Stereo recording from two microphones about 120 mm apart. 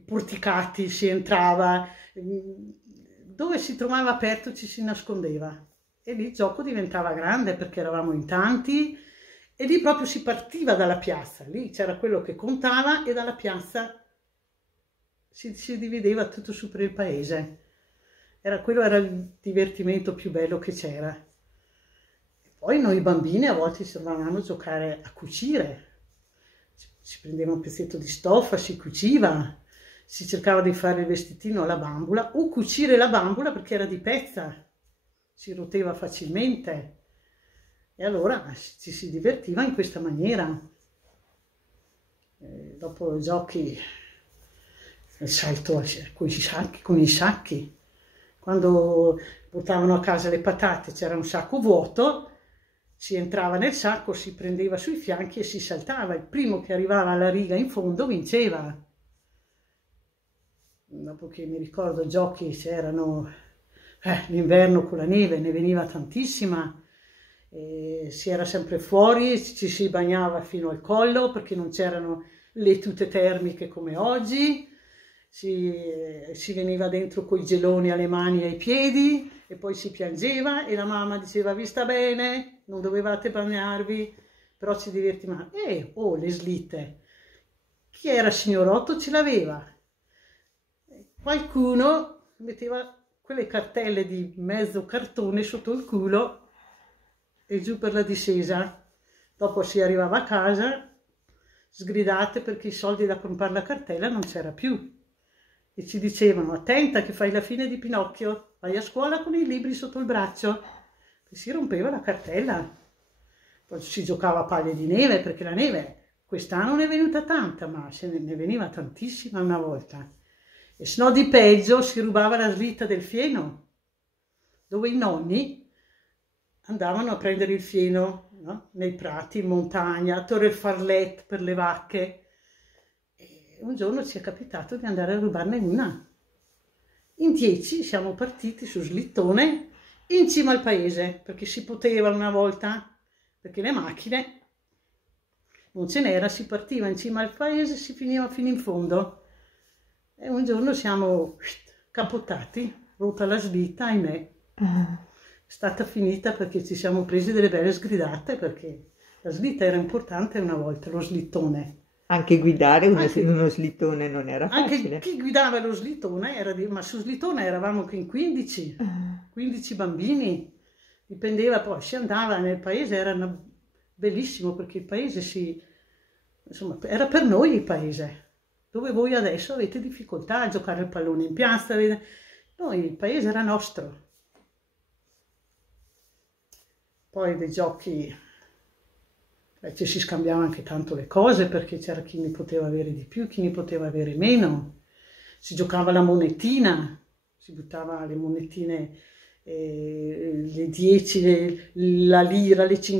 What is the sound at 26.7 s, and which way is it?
Speech, 20° right (ahead or behind).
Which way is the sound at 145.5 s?
20° right (ahead or behind).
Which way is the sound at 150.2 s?
20° right (ahead or behind).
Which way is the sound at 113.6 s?
20° right (ahead or behind).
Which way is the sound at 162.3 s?
60° left (ahead or behind).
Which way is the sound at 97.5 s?
20° right (ahead or behind).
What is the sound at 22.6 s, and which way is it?
Speech, 25° right (ahead or behind).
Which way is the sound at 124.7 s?
20° right (ahead or behind).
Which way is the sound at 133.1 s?
25° right (ahead or behind).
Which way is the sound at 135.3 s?
25° right (ahead or behind).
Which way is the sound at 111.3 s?
20° right (ahead or behind).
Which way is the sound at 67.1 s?
20° right (ahead or behind).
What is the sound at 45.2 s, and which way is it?
Speech, 20° right (ahead or behind).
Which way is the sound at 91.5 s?
25° right (ahead or behind).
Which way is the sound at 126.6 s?
20° right (ahead or behind).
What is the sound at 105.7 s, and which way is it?
Speech, 15° right (ahead or behind).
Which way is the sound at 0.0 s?
20° right (ahead or behind).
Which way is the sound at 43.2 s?
25° right (ahead or behind).